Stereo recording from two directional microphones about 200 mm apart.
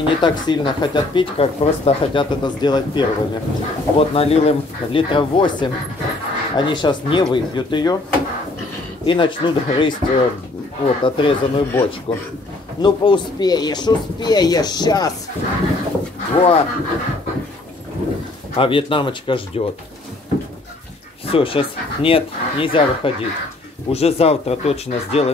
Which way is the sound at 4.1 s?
30° left (ahead or behind).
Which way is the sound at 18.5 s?
25° left (ahead or behind).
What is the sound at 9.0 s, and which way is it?
Speech, 25° left (ahead or behind).